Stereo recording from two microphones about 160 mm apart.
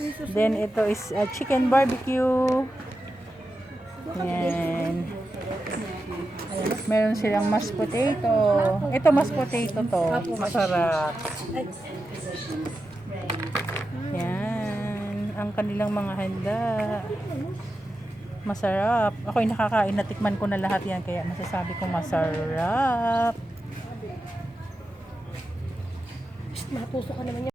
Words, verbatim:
Then ito is uh, chicken barbecue. Yan. Meron silang mashed potato. Ito mashed potato to. Masarap. Yan. Ang kanilang mga handa. Masarap. Ako'y nakakain. Natikman ko na lahat yan. Kaya masasabi ko masarap. Mapuso ka naman yan.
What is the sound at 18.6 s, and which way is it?
Speech, 10° left (ahead or behind).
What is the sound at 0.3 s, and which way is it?
Speech, 10° left (ahead or behind).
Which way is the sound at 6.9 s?
20° left (ahead or behind).